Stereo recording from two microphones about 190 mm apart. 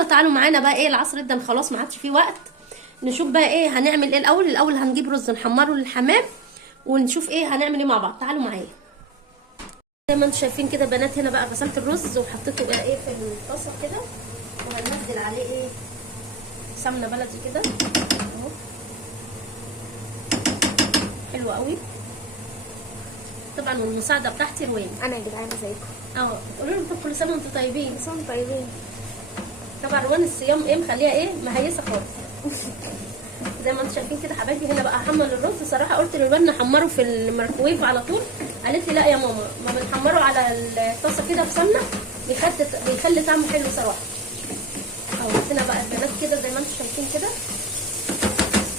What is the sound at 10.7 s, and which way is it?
A woman's voice, 55° right (ahead or behind).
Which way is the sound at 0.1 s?
45° right (ahead or behind).